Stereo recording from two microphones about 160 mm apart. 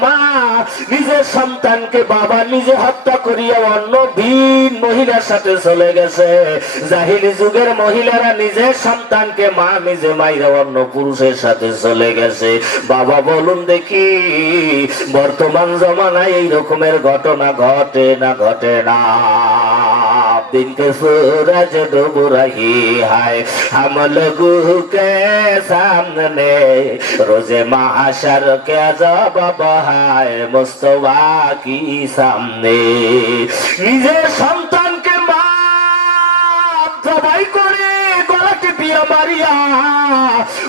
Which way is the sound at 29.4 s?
20° right (ahead or behind).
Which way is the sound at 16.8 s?
25° right (ahead or behind).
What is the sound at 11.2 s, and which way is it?
Speech, 25° right (ahead or behind).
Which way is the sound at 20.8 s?
25° right (ahead or behind).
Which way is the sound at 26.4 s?
25° right (ahead or behind).